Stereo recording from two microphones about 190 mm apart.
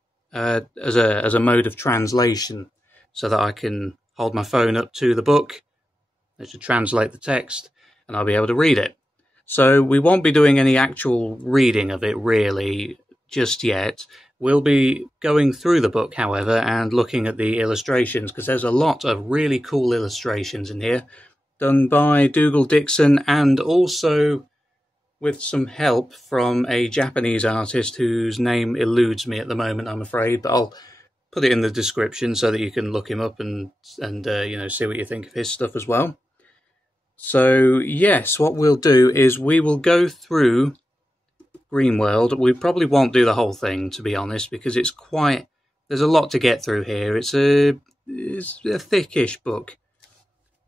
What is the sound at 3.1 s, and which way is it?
Speech, centre (ahead or behind).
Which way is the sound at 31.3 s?
Centre (ahead or behind).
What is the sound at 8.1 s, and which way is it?
Speech, 5° left (ahead or behind).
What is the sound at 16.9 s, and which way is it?
Speech, centre (ahead or behind).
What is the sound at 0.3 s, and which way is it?
Speech, 5° left (ahead or behind).